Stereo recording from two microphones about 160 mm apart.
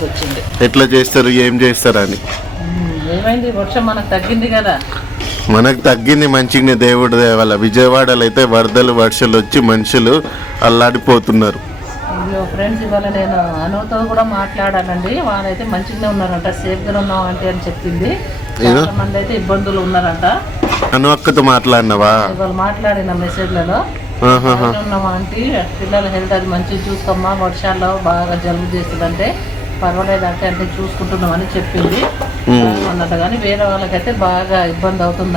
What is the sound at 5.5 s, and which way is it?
A man's voice, 15° left (ahead or behind).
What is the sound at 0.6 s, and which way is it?
A man's voice, 5° left (ahead or behind).